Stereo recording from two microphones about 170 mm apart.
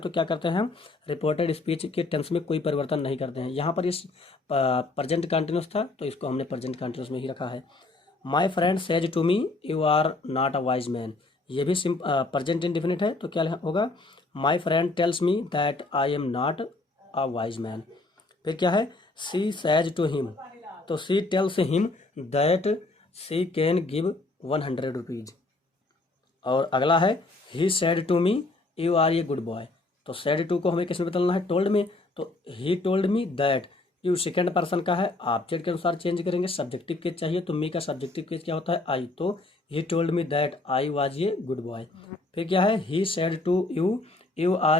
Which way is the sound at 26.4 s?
30° left (ahead or behind).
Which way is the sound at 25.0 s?
20° left (ahead or behind).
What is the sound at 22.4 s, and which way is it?
Speech, 35° left (ahead or behind).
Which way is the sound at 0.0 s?
30° left (ahead or behind).